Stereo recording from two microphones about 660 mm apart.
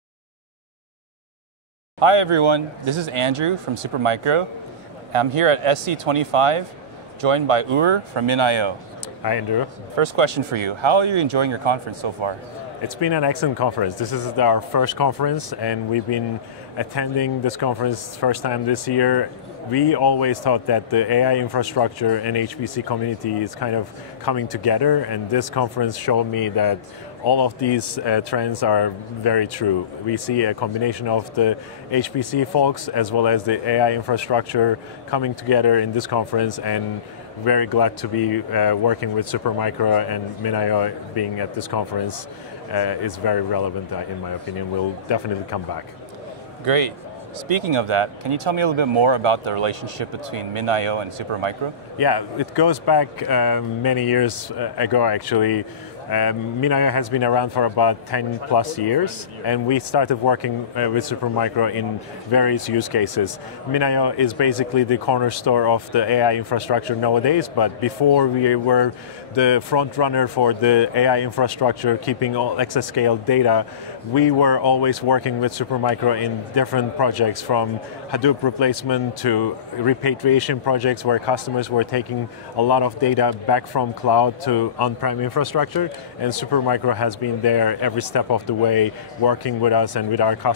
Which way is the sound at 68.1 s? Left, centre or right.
Left.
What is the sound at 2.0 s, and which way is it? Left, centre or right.
Speech, right.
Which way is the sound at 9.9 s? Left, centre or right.
Right.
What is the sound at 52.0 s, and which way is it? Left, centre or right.
Speech, left.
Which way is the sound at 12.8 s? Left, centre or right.
Left.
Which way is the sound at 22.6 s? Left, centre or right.
Left.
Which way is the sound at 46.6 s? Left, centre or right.
Right.